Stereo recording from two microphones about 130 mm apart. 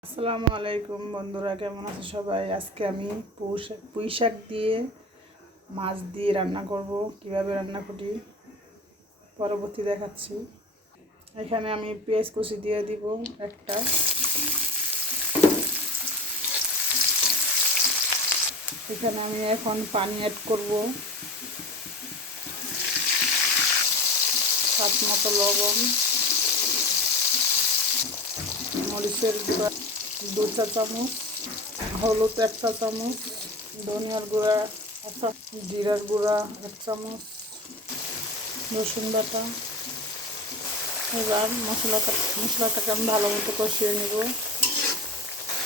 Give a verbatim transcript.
আসসালামু আলাইকুম বন্ধুরা, কেমন আছে সবাই? আজকে আমি পুঁই শাক দিয়ে মাছ দিয়ে রান্না করব। কিভাবে রান্না করি পরবর্তী দেখাচ্ছি। এখানে আমি পেঁয়াজ কুচি দিয়ে দিব একটা, এখানে আমি এখন পানি অ্যাড করব, স্বাদ মতো লবণ, মরিচের গুঁড়া দু চা চামচ, হলুদ এক চা চামচ, ধনিয়ার গুঁড়া এক চা, জিরার গুঁড়া এক চামচ, রসুন বাটা। এবার মশলাটা মশলাটাকে আমি ভালো মতো কষিয়ে নেব।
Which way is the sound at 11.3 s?
45° right (ahead or behind).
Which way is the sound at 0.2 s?
40° right (ahead or behind).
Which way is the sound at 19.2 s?
50° right (ahead or behind).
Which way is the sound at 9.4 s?
45° right (ahead or behind).